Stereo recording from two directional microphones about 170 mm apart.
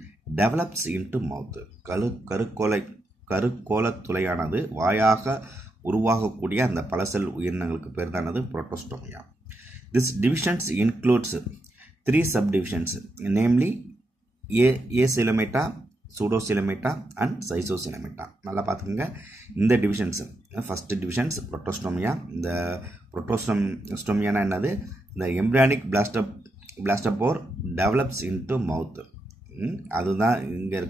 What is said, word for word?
develops into mouth. கரு கருக்கோளை கருக்கோளத்துளையானது வாயாக உருவாகக்கூடிய அந்த பலசெல் உயிரினங்களுக்கு பேர் தானது புரோட்டோஸ்டோமியா. This divisions includes three subdivisions, namely Acoelomata, Pseudocoelomata and Schizocoelomata. நல்லா பார்த்துக்கங்க. இந்த டிவிஷன்ஸ் ஃபர்ஸ்ட் டிவிஷன்ஸ் புரோட்டோஸ்டோமியா. இந்த புரோட்டோஸ்டோமியானா என்னது? இந்த எம்ப்ரியானிக் பிளாஸ்டப் பிளாஸ்டபோர் டெவலப்ஸ் இன்டு மவுத். அதுதான் இங்கே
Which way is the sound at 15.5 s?
15° right (ahead or behind).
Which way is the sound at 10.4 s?
10° right (ahead or behind).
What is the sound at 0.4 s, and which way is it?
Speech, 10° right (ahead or behind).